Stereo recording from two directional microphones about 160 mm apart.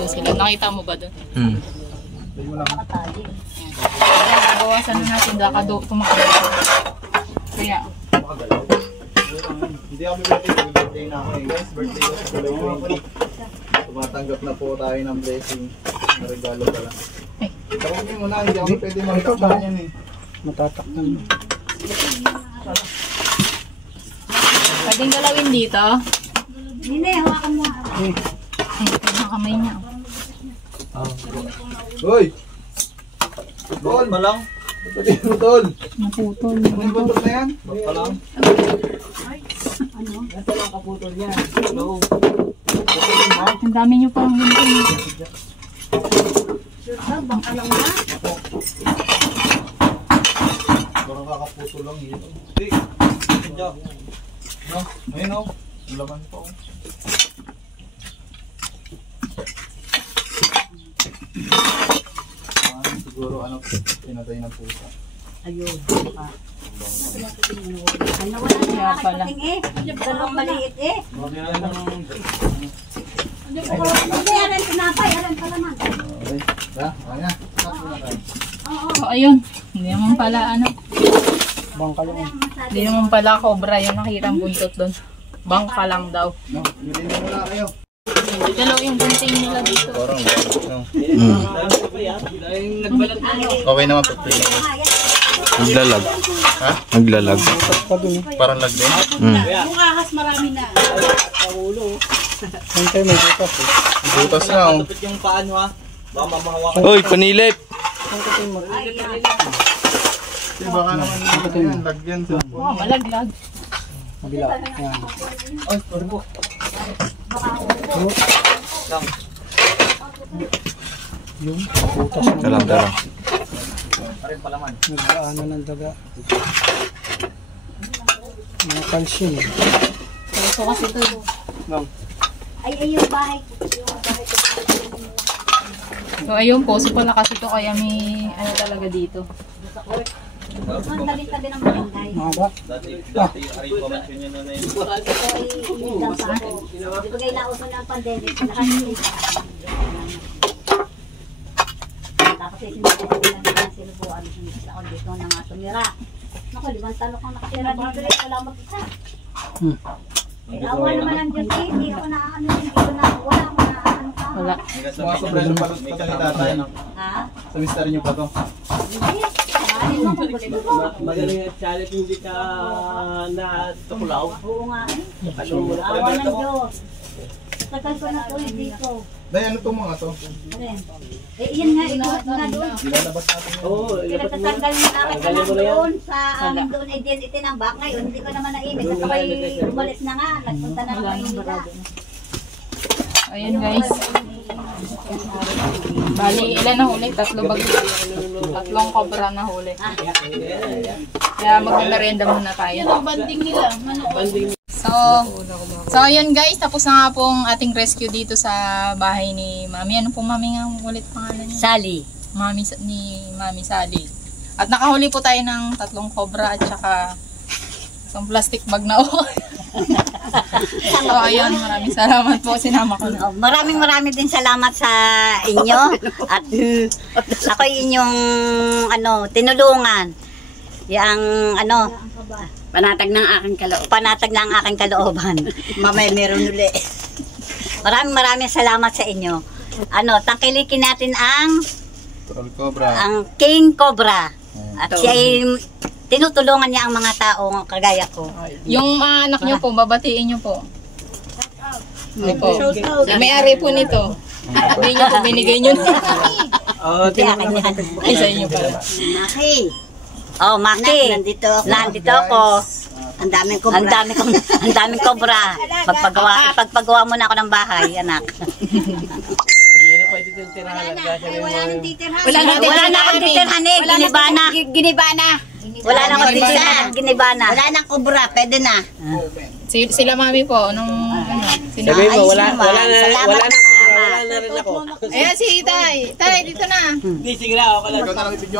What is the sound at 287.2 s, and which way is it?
A woman's voice, 50° left (ahead or behind).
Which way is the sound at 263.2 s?
90° left.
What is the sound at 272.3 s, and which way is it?
A woman's voice, 55° left (ahead or behind).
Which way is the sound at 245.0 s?
5° left (ahead or behind).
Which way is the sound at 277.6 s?
90° left.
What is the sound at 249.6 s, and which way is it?
Speech, 20° left (ahead or behind).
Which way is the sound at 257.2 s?
25° right (ahead or behind).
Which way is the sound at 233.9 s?
Centre (ahead or behind).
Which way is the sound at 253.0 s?
50° left (ahead or behind).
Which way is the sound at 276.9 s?
15° left (ahead or behind).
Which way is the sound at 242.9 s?
5° left (ahead or behind).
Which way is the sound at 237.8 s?
Centre (ahead or behind).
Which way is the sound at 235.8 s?
80° left.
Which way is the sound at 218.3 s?
30° left (ahead or behind).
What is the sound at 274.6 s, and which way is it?
A child's voice, 55° left (ahead or behind).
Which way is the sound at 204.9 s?
15° left (ahead or behind).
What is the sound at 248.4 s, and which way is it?
Speech, 35° left (ahead or behind).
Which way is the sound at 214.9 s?
15° left (ahead or behind).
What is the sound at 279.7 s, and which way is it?
A woman's voice, 45° left (ahead or behind).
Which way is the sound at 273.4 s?
Centre (ahead or behind).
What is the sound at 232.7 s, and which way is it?
Speech, 55° left (ahead or behind).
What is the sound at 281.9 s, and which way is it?
Speech, centre (ahead or behind).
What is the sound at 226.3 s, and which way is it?
A woman's voice, 5° right (ahead or behind).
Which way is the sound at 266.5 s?
5° left (ahead or behind).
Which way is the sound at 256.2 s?
60° left (ahead or behind).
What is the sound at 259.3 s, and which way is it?
Speech, 90° left.